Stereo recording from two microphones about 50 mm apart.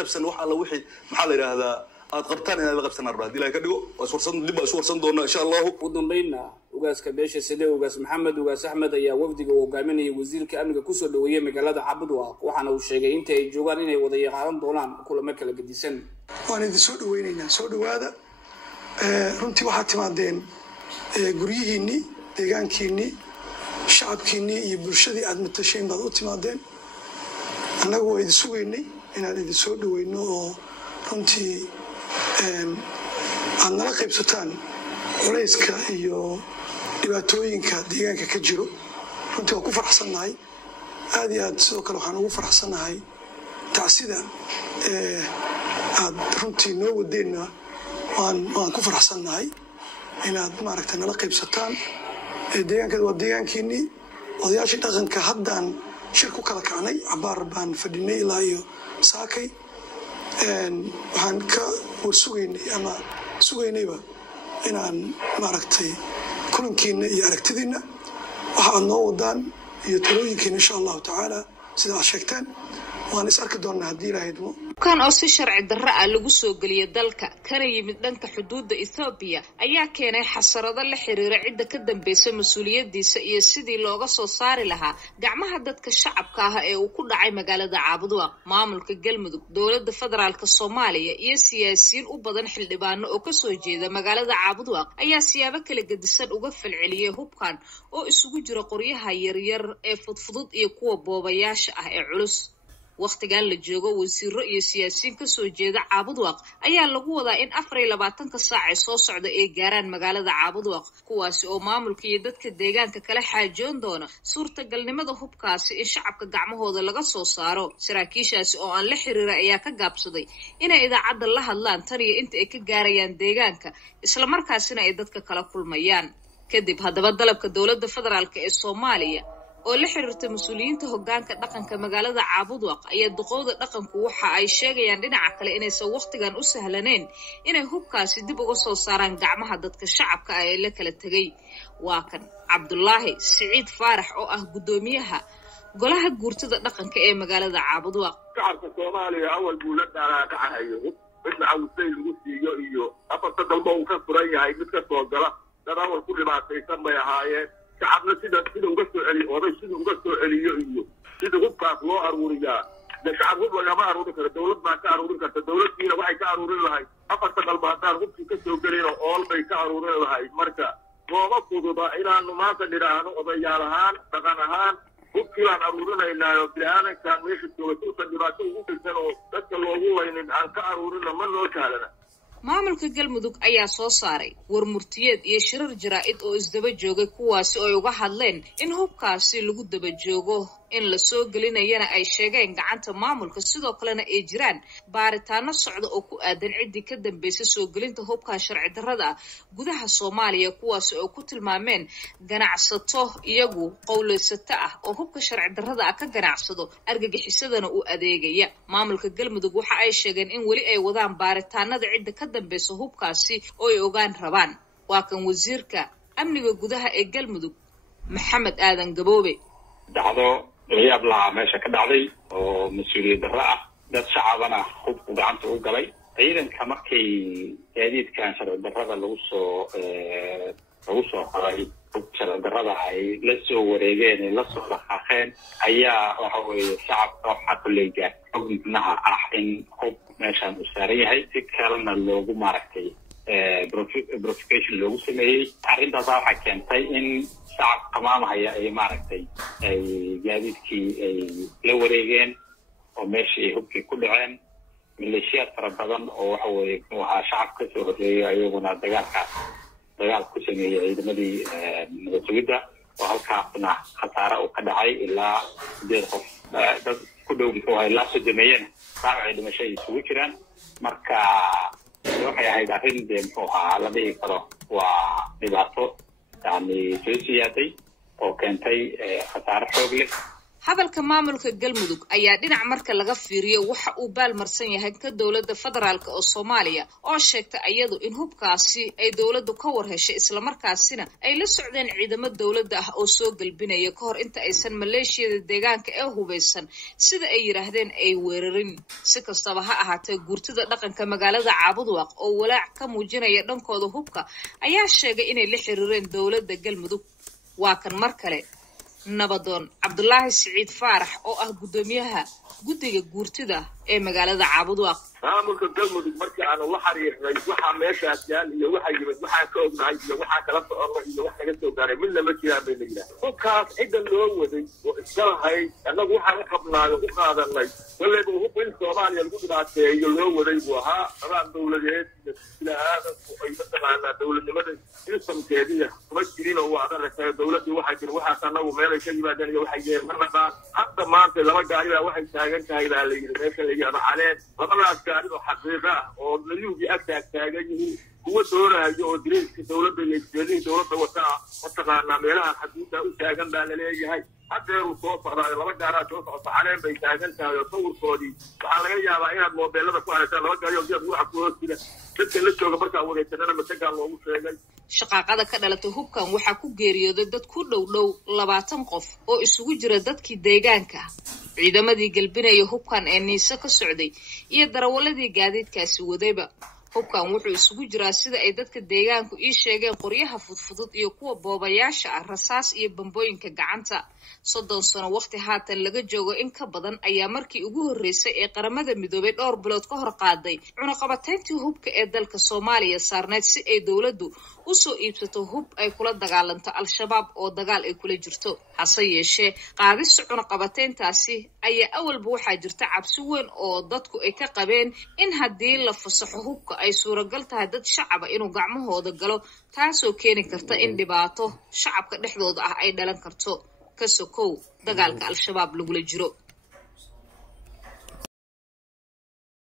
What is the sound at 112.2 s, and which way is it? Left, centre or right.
A man's voice, right.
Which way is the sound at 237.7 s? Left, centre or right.
Right.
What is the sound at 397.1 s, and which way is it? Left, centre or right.
A woman's voice, centre.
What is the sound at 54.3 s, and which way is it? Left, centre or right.
Speech, centre.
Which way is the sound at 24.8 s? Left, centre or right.
Centre.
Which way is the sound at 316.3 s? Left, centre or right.
Right.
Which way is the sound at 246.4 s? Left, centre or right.
Right.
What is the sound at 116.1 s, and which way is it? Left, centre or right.
A woman's voice, left.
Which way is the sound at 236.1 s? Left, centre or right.
Right.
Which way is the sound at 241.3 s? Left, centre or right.
Right.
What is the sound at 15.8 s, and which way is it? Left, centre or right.
A man's voice, left.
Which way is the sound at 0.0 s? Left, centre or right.
Right.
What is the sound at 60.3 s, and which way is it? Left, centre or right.
Speech, right.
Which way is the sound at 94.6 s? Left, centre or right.
Right.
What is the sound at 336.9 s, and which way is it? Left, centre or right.
Speech, right.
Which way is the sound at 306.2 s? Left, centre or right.
Centre.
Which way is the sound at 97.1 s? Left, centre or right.
Centre.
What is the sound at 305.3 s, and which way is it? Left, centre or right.
Speech, centre.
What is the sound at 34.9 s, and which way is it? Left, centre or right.
Speech, right.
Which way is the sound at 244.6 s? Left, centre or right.
Right.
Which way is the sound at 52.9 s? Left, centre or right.
Left.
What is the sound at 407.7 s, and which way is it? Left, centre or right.
A woman's voice, centre.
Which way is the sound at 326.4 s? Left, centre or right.
Right.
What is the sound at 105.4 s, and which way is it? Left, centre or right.
A man's voice, centre.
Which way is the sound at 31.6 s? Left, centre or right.
Right.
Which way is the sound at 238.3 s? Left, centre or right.
Centre.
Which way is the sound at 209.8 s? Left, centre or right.
Centre.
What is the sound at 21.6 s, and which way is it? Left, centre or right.
A man's voice, centre.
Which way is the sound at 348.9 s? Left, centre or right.
Right.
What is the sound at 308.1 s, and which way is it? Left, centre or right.
Speech, centre.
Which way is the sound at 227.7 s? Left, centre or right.
Right.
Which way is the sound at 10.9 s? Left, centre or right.
Right.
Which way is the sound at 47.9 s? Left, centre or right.
Right.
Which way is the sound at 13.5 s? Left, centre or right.
Right.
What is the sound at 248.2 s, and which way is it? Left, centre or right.
Speech, right.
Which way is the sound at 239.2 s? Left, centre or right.
Right.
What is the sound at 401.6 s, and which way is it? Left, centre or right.
A woman's voice, centre.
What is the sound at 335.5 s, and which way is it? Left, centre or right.
Speech, right.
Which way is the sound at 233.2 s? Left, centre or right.
Right.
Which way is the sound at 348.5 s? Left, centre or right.
Right.